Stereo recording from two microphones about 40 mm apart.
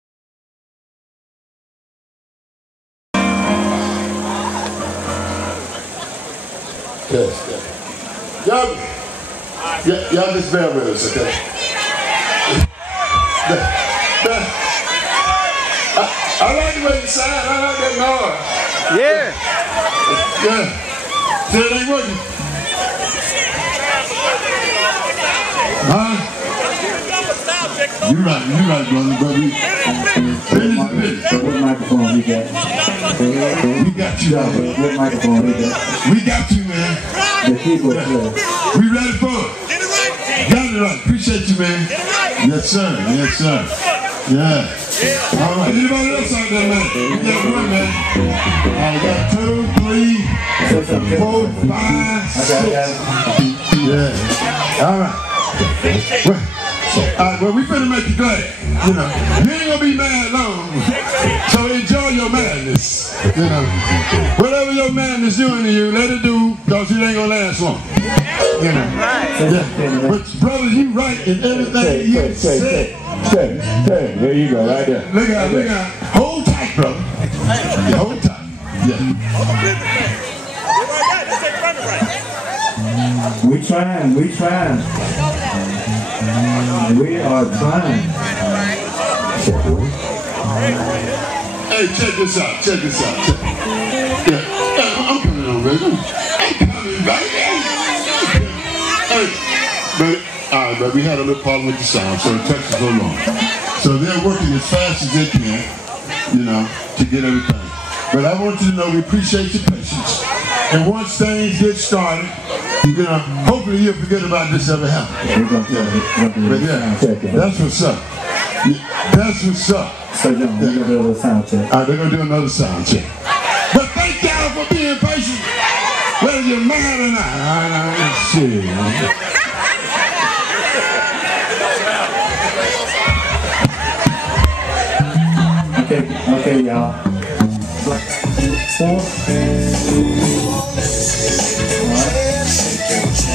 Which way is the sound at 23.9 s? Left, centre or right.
Right.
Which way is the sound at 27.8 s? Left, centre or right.
Right.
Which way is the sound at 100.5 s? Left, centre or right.
Right.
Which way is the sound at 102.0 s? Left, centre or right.
Right.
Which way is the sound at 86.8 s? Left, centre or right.
Centre.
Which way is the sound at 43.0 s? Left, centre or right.
Right.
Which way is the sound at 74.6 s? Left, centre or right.
Right.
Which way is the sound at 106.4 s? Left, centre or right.
Right.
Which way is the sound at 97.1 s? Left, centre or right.
Right.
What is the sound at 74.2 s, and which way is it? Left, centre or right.
A man's voice, right.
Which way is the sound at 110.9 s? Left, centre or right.
Right.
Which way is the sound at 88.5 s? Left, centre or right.
Centre.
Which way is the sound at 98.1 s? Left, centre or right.
Right.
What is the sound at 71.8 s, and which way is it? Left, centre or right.
A man's voice, right.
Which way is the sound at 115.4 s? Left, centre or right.
Right.